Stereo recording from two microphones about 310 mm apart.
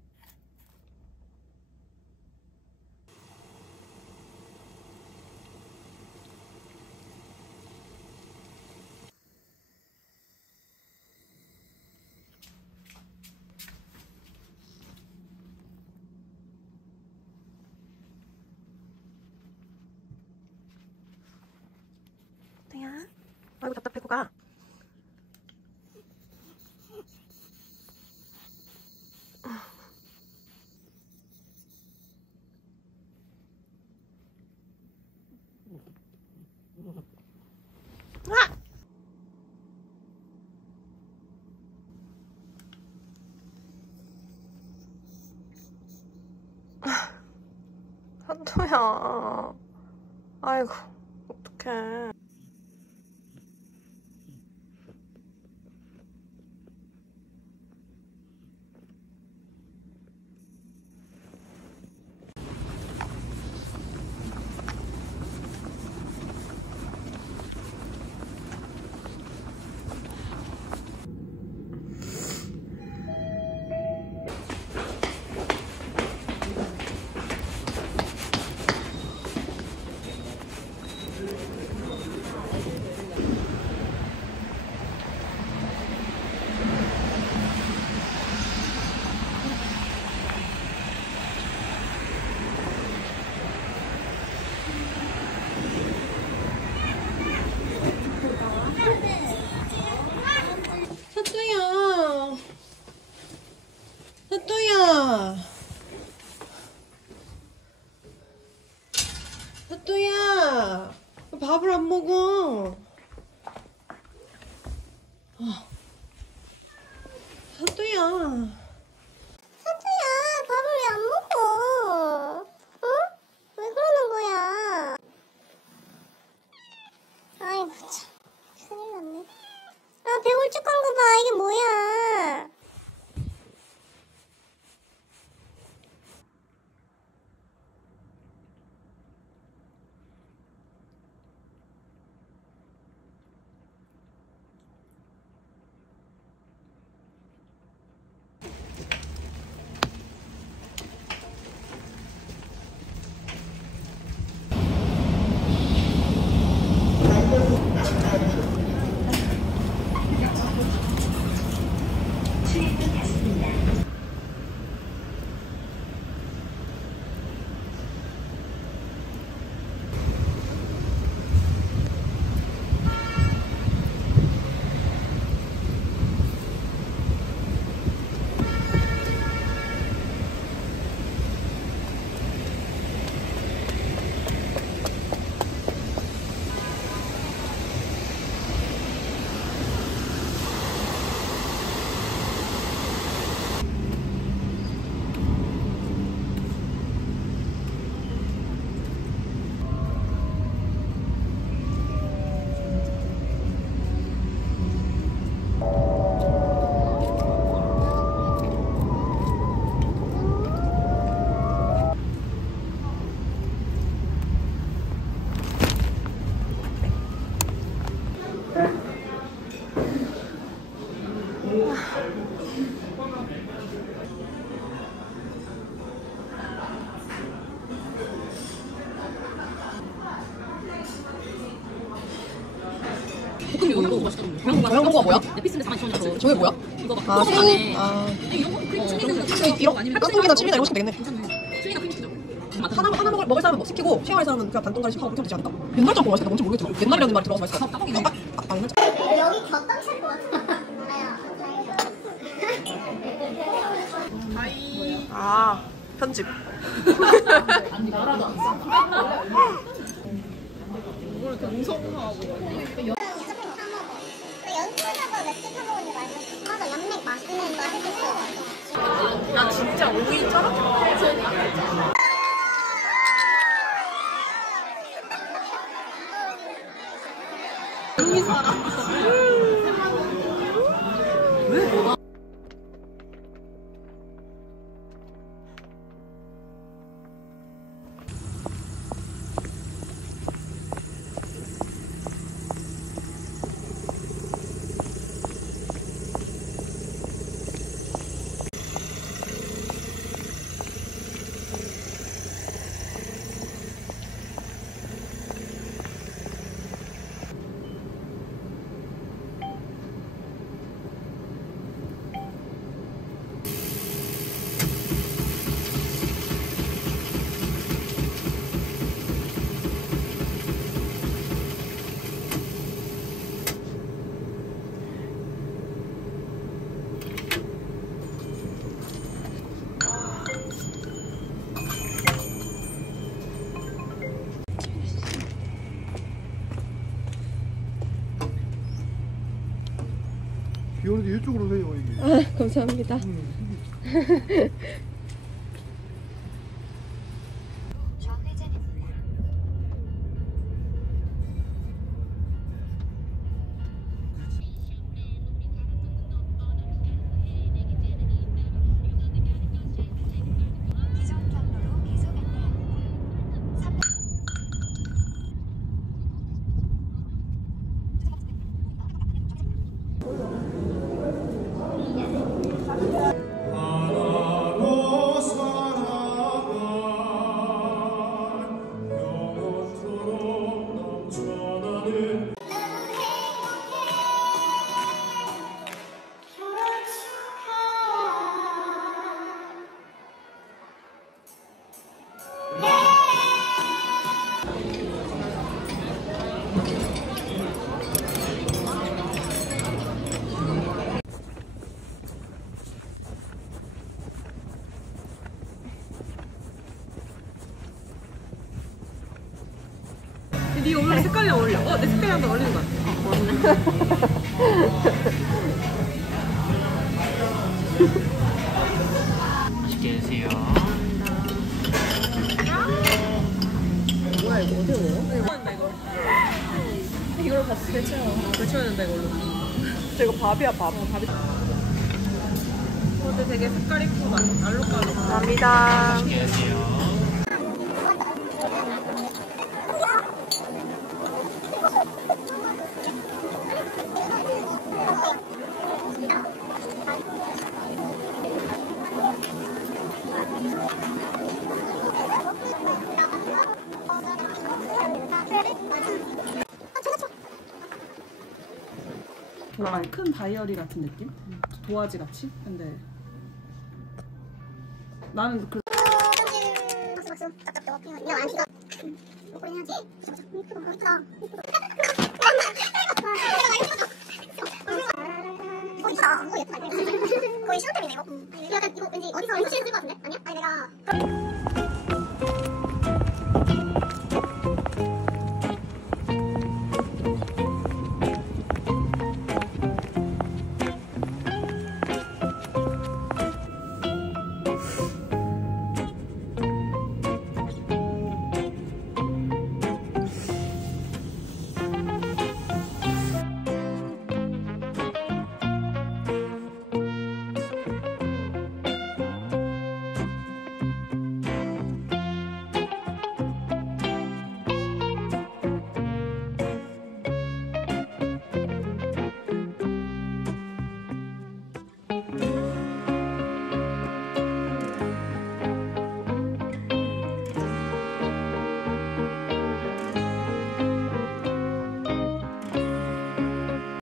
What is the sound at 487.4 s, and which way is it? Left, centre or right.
Music, centre.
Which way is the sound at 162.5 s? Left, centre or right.
Centre.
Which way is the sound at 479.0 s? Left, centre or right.
Centre.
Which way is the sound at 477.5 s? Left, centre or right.
Centre.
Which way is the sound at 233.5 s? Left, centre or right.
Centre.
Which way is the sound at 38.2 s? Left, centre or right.
Centre.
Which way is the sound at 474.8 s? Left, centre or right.
Centre.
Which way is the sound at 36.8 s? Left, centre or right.
Centre.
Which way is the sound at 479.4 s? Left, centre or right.
Centre.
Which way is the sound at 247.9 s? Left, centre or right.
Centre.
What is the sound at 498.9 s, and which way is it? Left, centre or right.
Music, centre.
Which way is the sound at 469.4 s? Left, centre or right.
Left.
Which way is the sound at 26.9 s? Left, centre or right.
Centre.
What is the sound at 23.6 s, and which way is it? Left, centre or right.
Speech, centre.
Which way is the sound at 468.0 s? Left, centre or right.
Centre.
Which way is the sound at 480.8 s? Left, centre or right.
Centre.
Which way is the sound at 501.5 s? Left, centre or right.
Centre.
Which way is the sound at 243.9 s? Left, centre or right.
Centre.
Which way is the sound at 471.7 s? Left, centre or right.
Centre.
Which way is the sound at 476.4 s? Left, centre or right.
Centre.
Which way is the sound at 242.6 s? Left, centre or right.
Centre.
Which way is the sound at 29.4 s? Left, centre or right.
Centre.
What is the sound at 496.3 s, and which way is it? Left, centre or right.
Music, centre.